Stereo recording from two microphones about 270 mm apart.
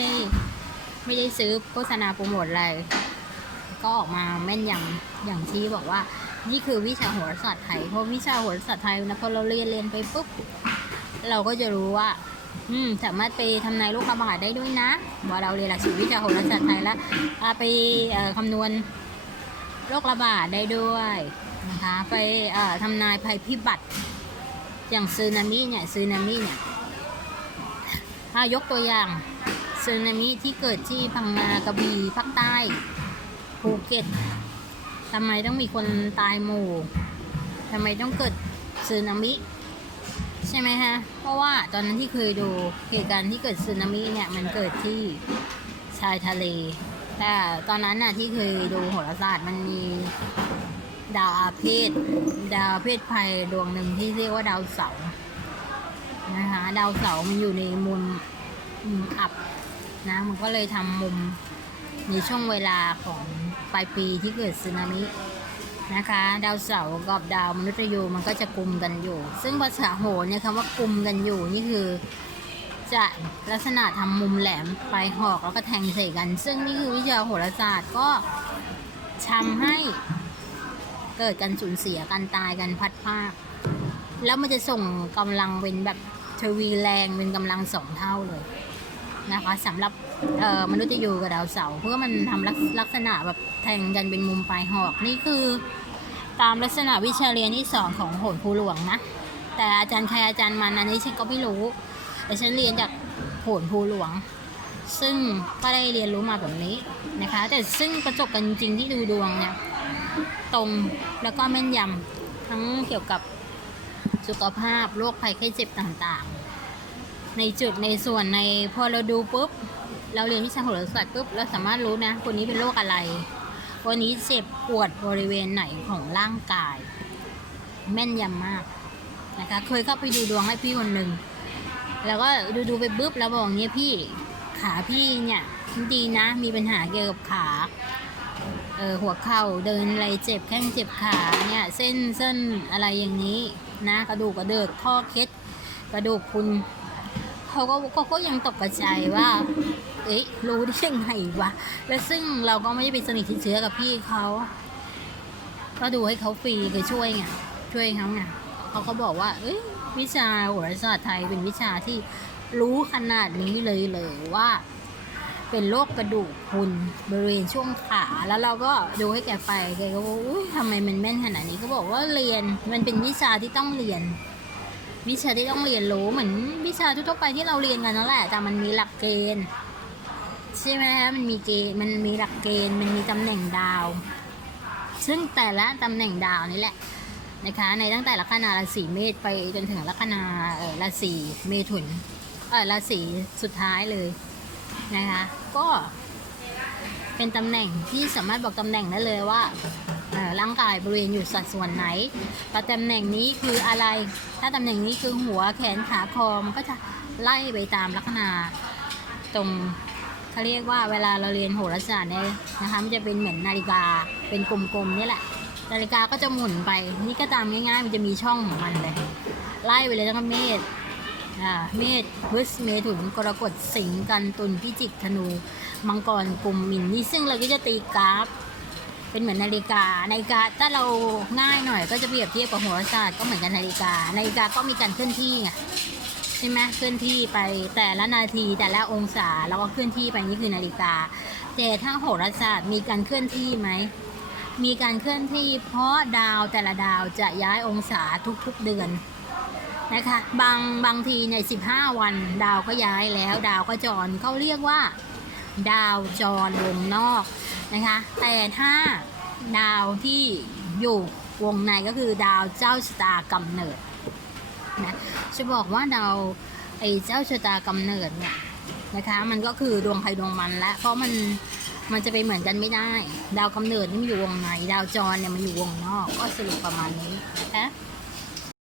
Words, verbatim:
ไม่ได้ซื้อโฆษณาโปรโมทอะไรก็ออกมาแม่นยำอย่างที่บอกว่านี่คือวิชาโหราศาสตร์ไทยเพราะวิชาโหราศาสตร์ไทยนะพอเราเรียนเรียนไปปุ๊บเราก็จะรู้ว่าอืมสามารถไปทำนายโรคระบาดได้ด้วยนะว่าเราเรียนหลักสูตรวิชาโหราศาสตร์ไทยแล้วไปคำนวณโรคระบาดได้ด้วยนะคะไปทำนายภัยพิบัติอย่างสึนามิเนี่ยสึนามิเนี่ยถ้ายกตัวอย่างสึนามิที่เกิดที่พังงากระบี่ภาคใต้ภูเก็ตทำไมต้องมีคนตายหมู่ทำไมต้องเกิดสึนามิใช่ไหมฮะเพราะว่าตอนนั้นที่เคยดูเหตุการณ์ที่เกิดสึนามิเนี่ยมันเกิดที่ชายทะเลแต่ตอนนั้นน่ะที่เคยดูโหราศาสตร์มันมีดาวอาเพศดาวเพศภัยดวงหนึ่งที่เรียกว่าดาวเสาร์นะคะดาวเสาร์มันอยู่ในมุมมุมอับนะมันก็เลยทำมุมในช่วงเวลาของปลายปีที่เกิดสึนามินะคะดาวเสาร์กับดาวมฤตยูมันก็จะกุมกันอยู่ซึ่งภาษาโหราเนี่ยคำว่ากุมกันอยู่นี่คือจะลักษณะทำมุมแหลมปลายหอกแล้วก็แทงใส่กันซึ่งนี่คือวิชาโหราศาสตร์ก็ทำให้เกิดการสูญเสียการตายกันพัดพรากแล้วมันจะส่งกำลังเป็นแบบทวีแรงเป็นกำลังสองเท่าเลยนะคะสำหรับมนุษย์ยูกับดาวเสาร์เพื่อมันทำลักษณะแบบแทงกันเป็นมุมปลายหอกนี่คือตามลักษณะวิชาเรียนที่สองของโหราภูหลวงนะแต่อาจารย์ใครอาจารย์มันอันนี้ฉันก็ไม่รู้แต่ฉันเรียนจากโหราภูหลวงซึ่งก็ได้เรียนรู้มาแบบนี้นะคะแต่ซึ่งประจบกันจริงที่ดูดวงเนี่ยตรงแล้วก็แม่นยำทั้งเกี่ยวกับสุขภาพโรคภัยไข้เจ็บต่างๆในจุดในส่วนในพอเราดูปุ๊บเราเรียนวิชาโหราศาสตร์ปุ๊บเราสามารถรู้นะคนนี้เป็นโรคอะไรคนนี้เจ็บปวดบริเวณไหนของร่างกายแม่นยำมากนะคะเคยเข้าไปดูดวงให้พี่คนหนึ่งแล้วก็ดูดูไปปุ๊บแล้วบอกเงี้ยพี่ขาพี่เนี่ยดีนะมีปัญหาเกี่ยวกับขาเออหัวเข่าเดินอะไรเจ็บแข้งเจ็บขาเนี่ยเส้นเส้นอะไรอย่างนี้นะกระดูกกระเดิกข้อเคล็ดกระดูกคุณเขาก็เขาก็ยังตกใจว่าเอ๊ะรู้ได้ยังไงวะและซึ่งเราก็ไม่ได้ไปสนิทเชื้อกับพี่เขาก็ดูให้เขาฟรีคือช่วยไงช่วยเขาไงเขาก็บอกว่าเอ้ยวิชาโหราศาสตร์ไทยเป็นวิชาที่รู้ขนาดนี้เลยเลยว่าเป็นโรคกระดูกพรุนบริเวณช่วงขาแล้วเราก็ดูให้แกไปแกก็บอกอุ้ยทำไมมันแม่นขนาดนี้ก็บอกว่าเรียนมันเป็นวิชาที่ต้องเรียนวิชาที่ต้องเรียนรู้เหมือนวิชาทั่วไปที่เราเรียนกันนั่นแหละแต่มันมีหลักเกณฑ์ใช่ไหมคะมันมีเกณฑ์มันมีหลักเกณฑ์มันมีตำแหน่งดาวซึ่งแต่ละตำแหน่งดาวนี่แหละนะคะในตั้งแต่ลัคนาราศีเมษไปจนถึงลัคนาราศีเมถุนเออราศีสุดท้ายเลยนะคะก็เป็นตำแหน่งที่สามารถบอกตำแหน่งได้เลยว่าร่างกายบริเวณอยู่สัดส่วนไหนตำแหน่งนี้คืออะไรถ้าตำแหน่งนี้คือหัวแขนขาคอมันก็จะไล่ไปตามลัคนาตรงเขาเรียกว่าเวลาเราเรียนโหราศาสตร์เนี่ยนะคะมันจะเป็นเหมือนนาฬิกาเป็นกลมๆนี่แหละนาฬิกาก็จะหมุนไปนี่ก็ตามง่ายๆมันจะมีช่องของมันเลยไล่ไปเลยตั้งแต่เมษอ่าเมษพฤษเมถุนกรกฎสิงห์กันตุลพิจิกธนูมังกรกุมมินนี่ซึ่งเราก็จะตีกราฟเป็นเหมือนนาฬิกานาฬิกาถ้าเราง่ายหน่อยก็จะเปรียบเทียบกับโหราศาสตร์ก็เหมือนกันนาฬิกานาฬิกาก็มีการเคลื่อนที่ไงใช่ไหมเคลื่อนที่ไปแต่ละนาทีแต่ละองศาแล้วก็เคลื่อนที่ไปนี่คือนาฬิกาแต่ถ้าโหราศาสตร์มีการเคลื่อนที่ไหมมีการเคลื่อนที่เพราะดาวแต่ละดาวจะย้ายองศาทุกๆเดือนนะคะบางบางทีในสิบห้าวันดาวก็ย้ายแล้วดาวก็จรเขาเรียกว่าดาวจรวงนอกนะคะแต่ถ้าดาวที่อยู่วงในก็คือดาวเจ้าชะตากำเนิดนะจะบอกว่าดาวไอ้เจ้าชะตากำเนิดเนี่ยนะคะมันก็คือดวงใครดวงมันแล้วเพราะมันมันจะไปเหมือนกันไม่ได้ดาวกำเนิดนี่มันอยู่วงในดาวจรเนี่ยมันอยู่วงนอกก็สรุปประมาณนี้นะคะ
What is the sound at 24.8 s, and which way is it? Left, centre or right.
Speech, centre.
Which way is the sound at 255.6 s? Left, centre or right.
Centre.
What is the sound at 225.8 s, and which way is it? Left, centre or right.
Speech, centre.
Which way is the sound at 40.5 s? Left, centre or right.
Centre.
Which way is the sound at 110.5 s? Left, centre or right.
Centre.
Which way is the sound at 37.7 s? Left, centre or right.
Centre.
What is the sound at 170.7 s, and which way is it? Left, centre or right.
Speech, centre.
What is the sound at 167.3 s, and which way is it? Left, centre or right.
Speech, centre.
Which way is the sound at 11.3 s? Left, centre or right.
Centre.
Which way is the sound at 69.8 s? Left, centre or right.
Centre.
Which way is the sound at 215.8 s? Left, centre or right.
Centre.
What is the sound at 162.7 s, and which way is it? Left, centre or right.
Speech, centre.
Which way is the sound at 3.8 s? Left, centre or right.
Centre.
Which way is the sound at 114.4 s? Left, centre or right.
Centre.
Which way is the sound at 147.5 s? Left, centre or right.
Centre.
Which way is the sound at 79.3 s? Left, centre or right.
Centre.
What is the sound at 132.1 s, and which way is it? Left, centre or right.
A woman's voice, centre.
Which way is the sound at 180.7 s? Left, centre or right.
Centre.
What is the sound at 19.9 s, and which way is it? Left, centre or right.
A woman's voice, centre.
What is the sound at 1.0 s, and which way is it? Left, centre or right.
A woman's voice, centre.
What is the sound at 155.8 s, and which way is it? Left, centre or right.
Speech, centre.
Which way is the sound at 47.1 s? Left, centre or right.
Centre.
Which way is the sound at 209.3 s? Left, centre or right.
Centre.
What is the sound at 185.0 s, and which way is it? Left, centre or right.
Speech, centre.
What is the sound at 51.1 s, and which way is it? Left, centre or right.
A woman's voice, centre.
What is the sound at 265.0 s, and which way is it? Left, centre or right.
Speech, centre.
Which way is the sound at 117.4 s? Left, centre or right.
Centre.